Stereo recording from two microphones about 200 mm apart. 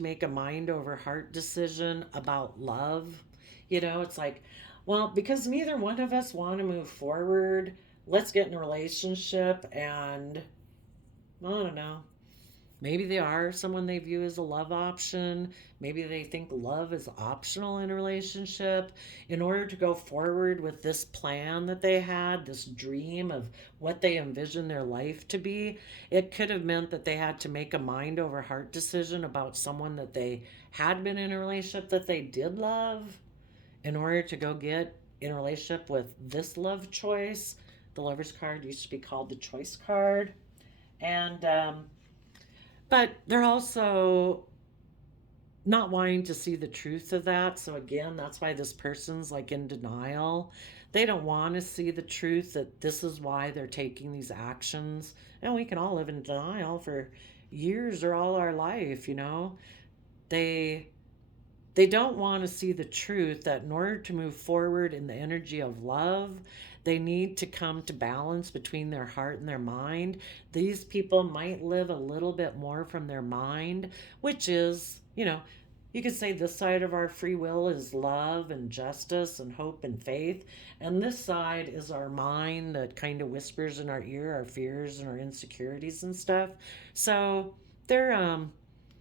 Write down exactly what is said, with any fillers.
make a mind over heart decision about love. You know, it's like, well, because neither one of us want to move forward, let's get in a relationship and, I don't know, maybe they are someone they view as a love option. Maybe they think love is optional in a relationship. In order to go forward with this plan that they had, this dream of what they envisioned their life to be, it could have meant that they had to make a mind over heart decision about someone that they had been in a relationship that they did love in order to go get in a relationship with this love choice. The Lover's card used to be called the Choice card. And, um, but they're also not wanting to see the truth of that. So again, that's why this person's like in denial. They don't want to see the truth that this is why they're taking these actions. And we can all live in denial for years or all our life, you know. They they don't want to see the truth that in order to move forward in the energy of love, they need to come to balance between their heart and their mind. These people might live a little bit more from their mind, which is, you know, you could say this side of our free will is love and justice and hope and faith. And this side is our mind that kind of whispers in our ear, our fears and our insecurities and stuff. So they're, um,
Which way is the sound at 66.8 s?
50° right (ahead or behind).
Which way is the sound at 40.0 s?
35° right (ahead or behind).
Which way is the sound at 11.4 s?
50° right (ahead or behind).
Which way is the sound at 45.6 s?
50° right (ahead or behind).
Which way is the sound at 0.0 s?
50° right (ahead or behind).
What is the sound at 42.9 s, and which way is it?
Speech, 50° right (ahead or behind).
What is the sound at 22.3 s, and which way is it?
Speech, 50° right (ahead or behind).